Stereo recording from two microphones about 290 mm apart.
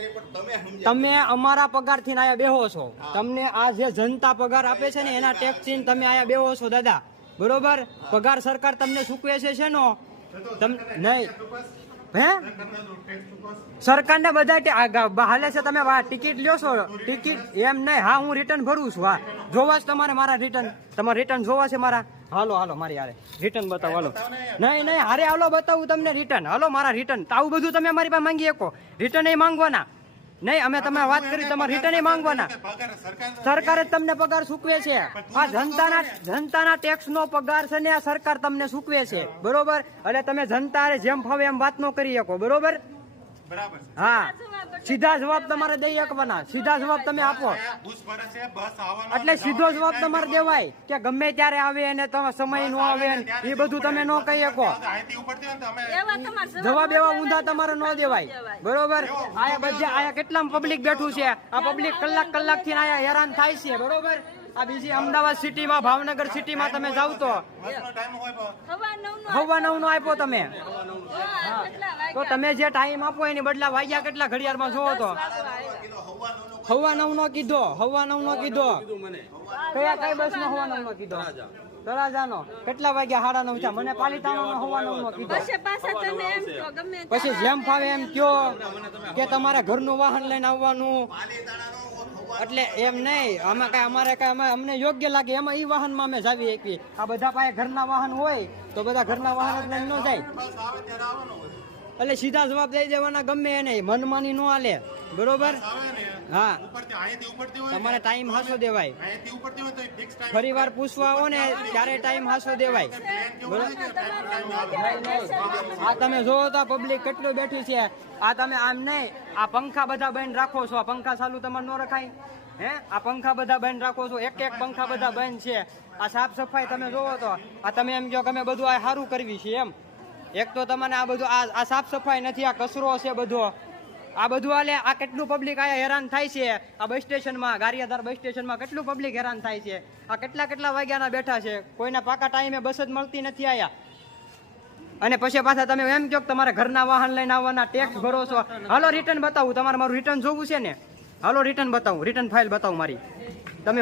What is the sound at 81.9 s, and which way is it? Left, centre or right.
A man's voice, centre.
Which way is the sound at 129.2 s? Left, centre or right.
Left.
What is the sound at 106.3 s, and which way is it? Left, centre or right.
A man's voice, right.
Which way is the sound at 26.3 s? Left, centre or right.
Centre.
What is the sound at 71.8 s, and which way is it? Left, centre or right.
Speech, centre.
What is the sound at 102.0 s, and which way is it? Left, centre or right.
A man's voice, right.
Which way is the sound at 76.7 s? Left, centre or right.
Centre.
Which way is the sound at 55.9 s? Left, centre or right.
Centre.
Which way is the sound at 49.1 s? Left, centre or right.
Centre.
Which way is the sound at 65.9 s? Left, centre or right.
Centre.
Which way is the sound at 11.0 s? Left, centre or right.
Centre.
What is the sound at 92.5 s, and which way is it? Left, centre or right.
Speech, right.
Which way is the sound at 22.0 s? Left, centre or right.
Centre.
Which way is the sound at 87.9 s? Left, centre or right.
Centre.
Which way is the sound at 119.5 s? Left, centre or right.
Centre.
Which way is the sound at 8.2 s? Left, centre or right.
Right.